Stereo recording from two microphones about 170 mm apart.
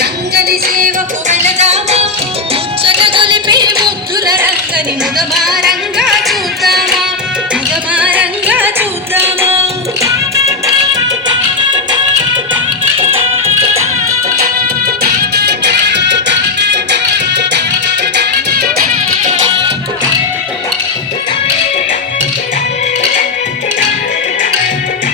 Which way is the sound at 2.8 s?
30° right (ahead or behind).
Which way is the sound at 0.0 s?
70° right (ahead or behind).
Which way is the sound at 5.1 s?
Centre (ahead or behind).